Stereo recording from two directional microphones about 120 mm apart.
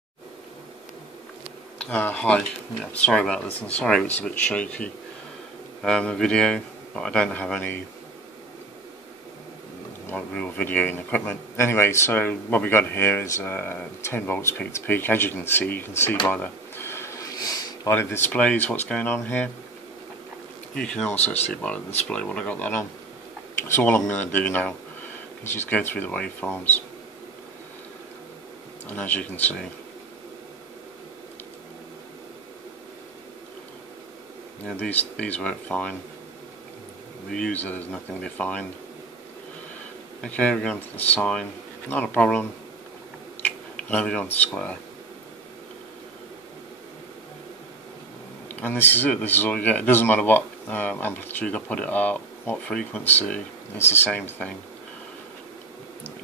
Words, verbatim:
Uh, hi, yeah, sorry about this, I'm sorry it's a bit shaky, um, the video, but I don't have any like real videoing equipment. Anyway, so what we got here is uh, ten volts peak to peak. As you can see, you can see by the by the displays what's going on here. You can also see by the display what I got that on. So all I'm going to do now is just go through the waveforms, and as you can see, yeah, these these work fine. The user, there's nothing defined. Okay, we're going to the sine, not a problem. And then we're going to square. And this is it, this is all you get. It doesn't matter what um, amplitude I put it at, what frequency, it's the same thing.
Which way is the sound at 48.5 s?
15° left (ahead or behind).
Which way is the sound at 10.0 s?
10° left (ahead or behind).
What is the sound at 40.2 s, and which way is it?
Speech, 10° left (ahead or behind).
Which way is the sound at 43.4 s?
10° left (ahead or behind).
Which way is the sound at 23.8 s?
15° left (ahead or behind).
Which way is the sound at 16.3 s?
15° left (ahead or behind).